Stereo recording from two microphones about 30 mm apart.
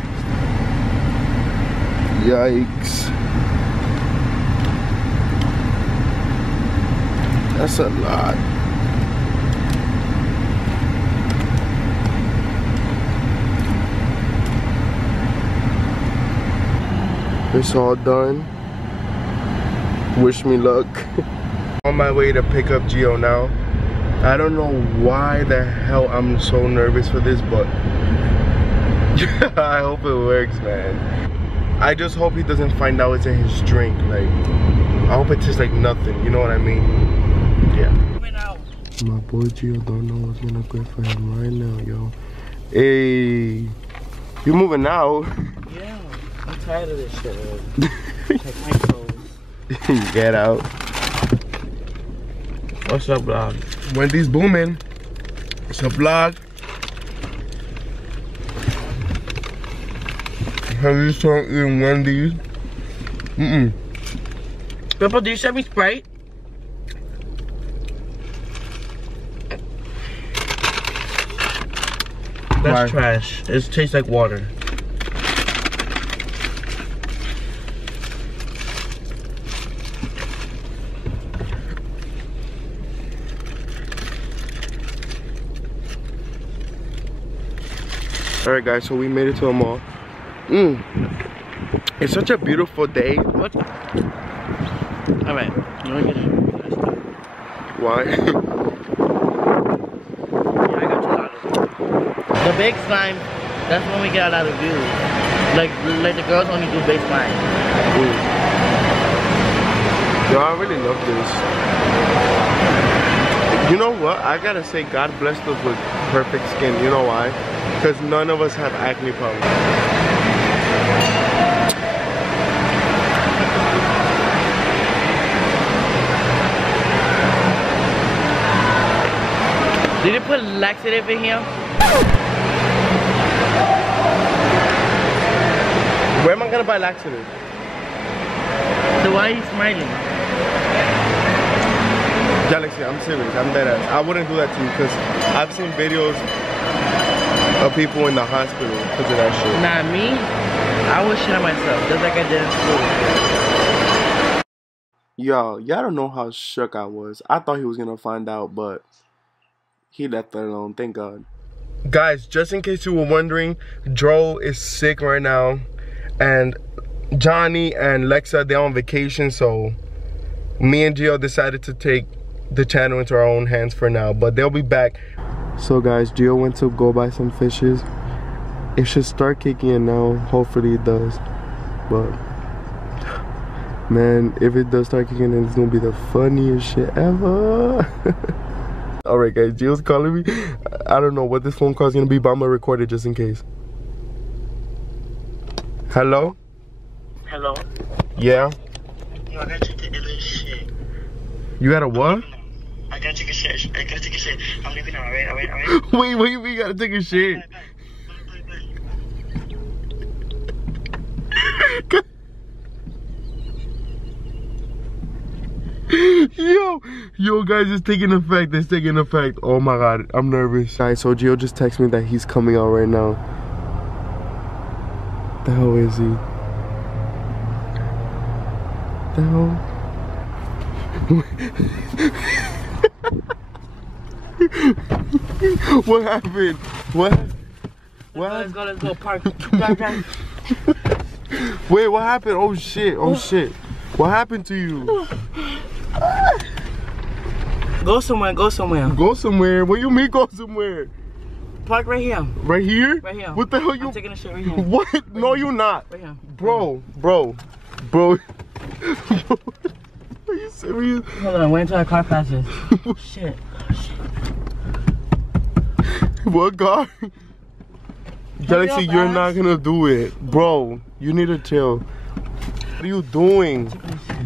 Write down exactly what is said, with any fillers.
Yikes. That's a lot. It's all done. Wish me luck. On my way to pick up Gio now. I don't know why the hell I'm so nervous for this, but I hope it works, man. I just hope he doesn't find out it's in his drink. Like, I hope it tastes like nothing, you know what I mean? Yeah. My boy Gio don't know what's gonna grab for him right now, yo. Hey, you moving out? Yeah, I'm tired of this shit, man. Take my clothes. Get out. What's up, vlog? Wendy's booming. What's up, vlog? Have you started eating Wendy's? Mm-mm. Peppa, do you send me Sprite? That's Why? Trash. It tastes like water. Alright guys, so we made it to the mall. Mm. It's such a beautiful day. What? Alright, you wanna get it? Why? Yeah, I got gelato. The big slime, that's when we get a lot of views. Like, like the girls only do big slime. Ooh. Yo, I really love this. You know what? I gotta say, God blessed us with perfect skin. You know why? Because none of us have acne problems. Did you put laxative in here? Where am I gonna buy laxative? So why are you smiling? Galaxy, I'm serious, I'm dead ass. I wouldn't do that to you because I've seen videos of people in the hospital because of that shit. Nah, me, I would shit on myself, just like I did in school. Yo, y'all don't know how shook I was. I thought he was gonna find out, but he left that alone, thank God. Guys, just in case you were wondering, Dro is sick right now, and Johnny and Lexa, they're on vacation, so me and Gio decided to take the channel into our own hands for now, but they'll be back. So guys, Gio went to go buy some fishes. It should start kicking in now. Hopefully it does. But man, if it does start kicking in, it's gonna be the funniest shit ever. Alright guys, Gio's calling me. I don't know what this phone call is gonna be, but I'm gonna record it just in case. Hello? Hello? Yeah? Yo, I gotta check the illest shit. You got a what? I gotta take a shit. I gotta take a shit. I'm leaving now, alright? Alright? Alright? Wait, wait, we gotta take a shit. Bye, bye. Bye, bye, bye. Yo, yo guys, it's taking effect, it's taking effect. Oh my God, I'm nervous. Guys, so Gio just texted me that he's coming out right now. The hell is he? The hell? What happened? What? What? Let's go, let's go, park. Drive, drive. Wait, what happened? Oh shit, oh shit. What happened to you? Go somewhere, go somewhere. Go somewhere? What do you mean go somewhere? Park right here. Right here? Right here. What the hell you? I'm taking a shit right here. What? Right no, here. You're not. Right here. Bro, bro, bro. Bro. Are you serious? Hold on, wait until our car passes. Shit. Shit. What car? Galaxy, you're not gonna do it. Bro, you need to chill. What are you doing?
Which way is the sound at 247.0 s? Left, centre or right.
Centre.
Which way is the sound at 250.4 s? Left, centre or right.
Centre.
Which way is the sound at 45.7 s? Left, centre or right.
Centre.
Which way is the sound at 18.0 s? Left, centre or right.
Centre.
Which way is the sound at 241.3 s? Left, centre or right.
Centre.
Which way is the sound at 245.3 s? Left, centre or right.
Centre.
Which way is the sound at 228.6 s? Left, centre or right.
Centre.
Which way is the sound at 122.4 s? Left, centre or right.
Centre.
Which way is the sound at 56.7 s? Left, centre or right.
Centre.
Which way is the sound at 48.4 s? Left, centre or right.
Centre.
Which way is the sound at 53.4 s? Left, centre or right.
Right.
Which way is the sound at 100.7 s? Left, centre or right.
Centre.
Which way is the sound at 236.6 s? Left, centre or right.
Centre.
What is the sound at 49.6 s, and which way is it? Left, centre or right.
Speech, centre.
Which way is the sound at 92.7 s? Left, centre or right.
Right.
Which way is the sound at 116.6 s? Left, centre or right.
Centre.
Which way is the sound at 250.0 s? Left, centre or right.
Right.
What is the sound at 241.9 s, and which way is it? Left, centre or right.
Speech, centre.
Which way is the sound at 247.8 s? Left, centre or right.
Centre.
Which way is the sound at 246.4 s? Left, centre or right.
Centre.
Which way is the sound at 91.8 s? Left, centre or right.
Centre.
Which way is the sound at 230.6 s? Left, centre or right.
Centre.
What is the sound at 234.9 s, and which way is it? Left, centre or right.
Speech, centre.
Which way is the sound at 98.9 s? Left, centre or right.
Right.